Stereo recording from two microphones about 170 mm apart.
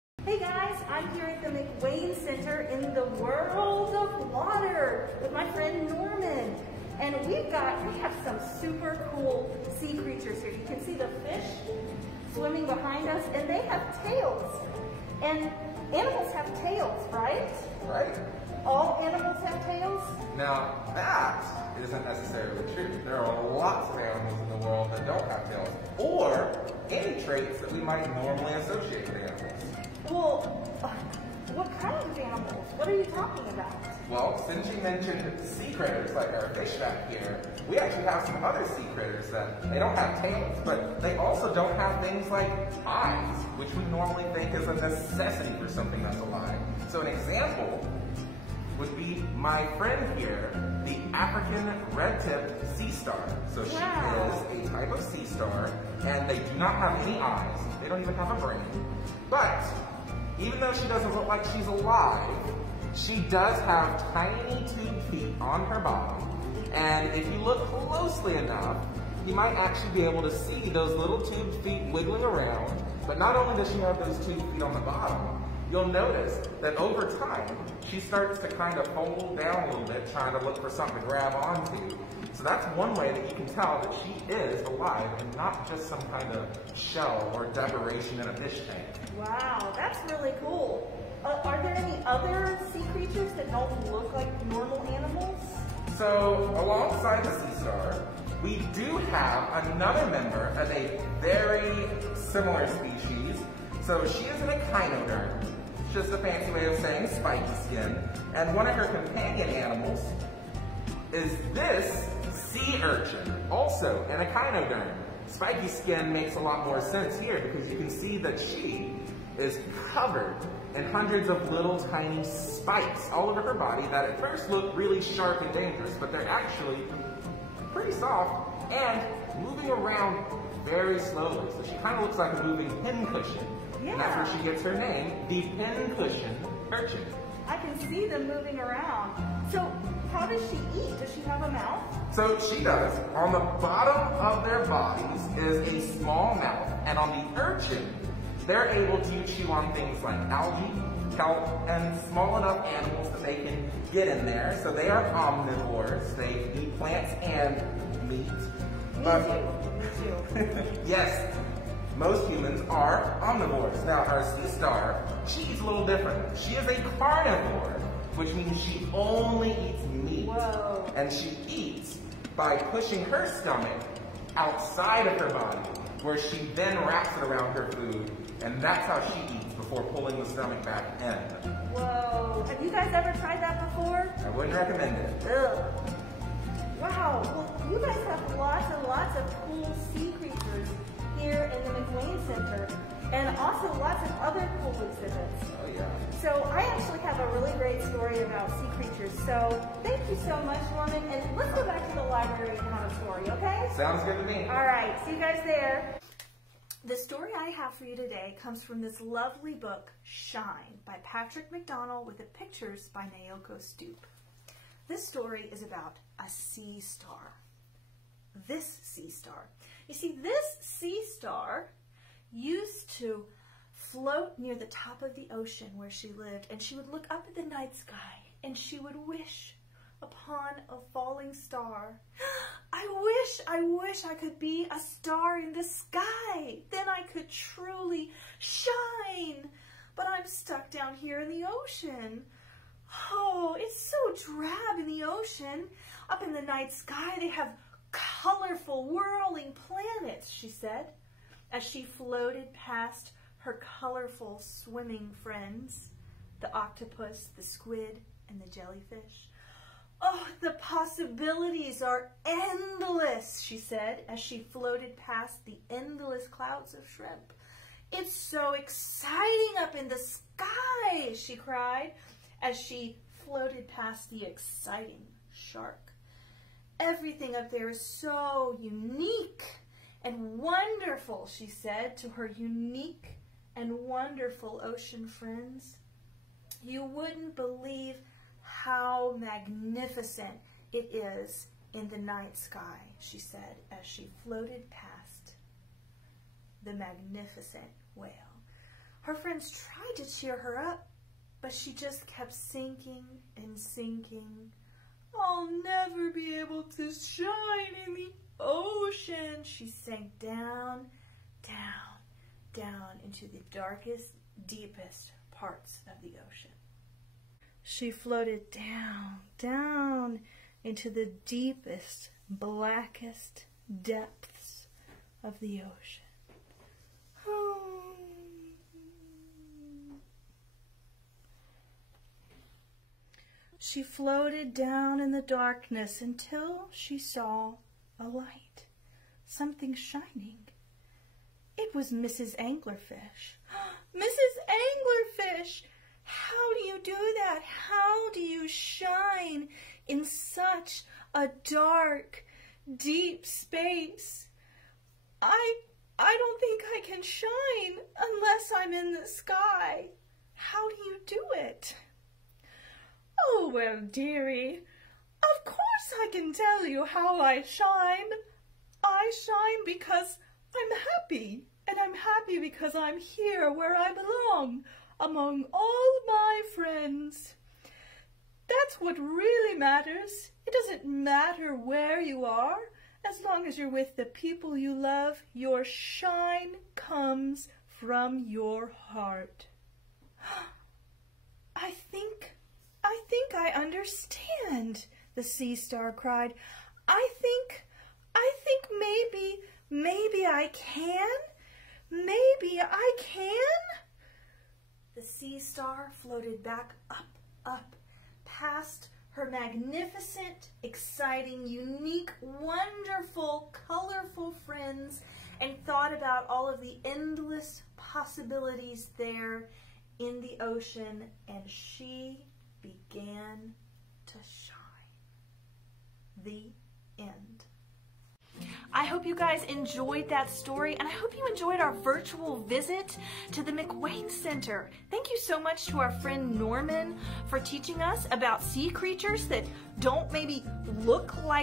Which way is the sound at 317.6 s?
50° right (ahead or behind).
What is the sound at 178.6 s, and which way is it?
Music, 15° left (ahead or behind).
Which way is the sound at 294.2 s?
20° left (ahead or behind).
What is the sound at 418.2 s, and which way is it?
Speech, 20° left (ahead or behind).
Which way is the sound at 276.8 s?
20° left (ahead or behind).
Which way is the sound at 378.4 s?
50° right (ahead or behind).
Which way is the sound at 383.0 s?
50° right (ahead or behind).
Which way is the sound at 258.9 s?
15° left (ahead or behind).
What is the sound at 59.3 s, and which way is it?
A man's voice, 20° left (ahead or behind).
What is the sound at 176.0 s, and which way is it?
Music, 15° left (ahead or behind).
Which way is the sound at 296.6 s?
20° left (ahead or behind).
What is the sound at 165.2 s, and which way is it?
Music, 20° left (ahead or behind).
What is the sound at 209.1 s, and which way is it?
A woman's voice, 15° left (ahead or behind).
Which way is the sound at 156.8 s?
15° left (ahead or behind).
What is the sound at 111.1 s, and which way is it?
Speech, 15° left (ahead or behind).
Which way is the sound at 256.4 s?
10° left (ahead or behind).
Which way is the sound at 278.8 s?
20° left (ahead or behind).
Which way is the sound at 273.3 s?
20° left (ahead or behind).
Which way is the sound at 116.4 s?
15° left (ahead or behind).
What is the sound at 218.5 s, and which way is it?
Speech, 15° left (ahead or behind).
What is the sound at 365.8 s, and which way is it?
A woman's voice, 55° right (ahead or behind).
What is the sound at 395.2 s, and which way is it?
A woman's voice, 50° right (ahead or behind).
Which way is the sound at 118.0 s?
15° left (ahead or behind).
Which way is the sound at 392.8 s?
55° right (ahead or behind).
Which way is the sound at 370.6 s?
50° right (ahead or behind).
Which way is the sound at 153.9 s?
15° left (ahead or behind).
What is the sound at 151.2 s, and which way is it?
Speech, 15° left (ahead or behind).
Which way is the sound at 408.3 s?
20° left (ahead or behind).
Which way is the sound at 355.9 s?
55° right (ahead or behind).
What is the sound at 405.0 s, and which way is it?
Speech, 10° left (ahead or behind).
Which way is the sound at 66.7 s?
20° left (ahead or behind).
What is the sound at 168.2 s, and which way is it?
Music, 10° left (ahead or behind).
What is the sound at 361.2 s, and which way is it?
A woman's voice, 50° right (ahead or behind).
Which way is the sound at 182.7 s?
15° right (ahead or behind).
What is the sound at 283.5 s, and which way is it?
Speech, 20° left (ahead or behind).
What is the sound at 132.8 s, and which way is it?
A man's voice, 15° left (ahead or behind).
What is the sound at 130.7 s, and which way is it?
A man's voice, 20° left (ahead or behind).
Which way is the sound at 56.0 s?
20° left (ahead or behind).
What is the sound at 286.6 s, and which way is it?
Speech, 15° left (ahead or behind).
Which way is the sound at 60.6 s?
15° left (ahead or behind).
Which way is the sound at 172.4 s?
20° left (ahead or behind).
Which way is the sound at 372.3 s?
50° right (ahead or behind).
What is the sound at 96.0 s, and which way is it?
Speech, 15° left (ahead or behind).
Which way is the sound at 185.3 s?
15° right (ahead or behind).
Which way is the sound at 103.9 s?
20° left (ahead or behind).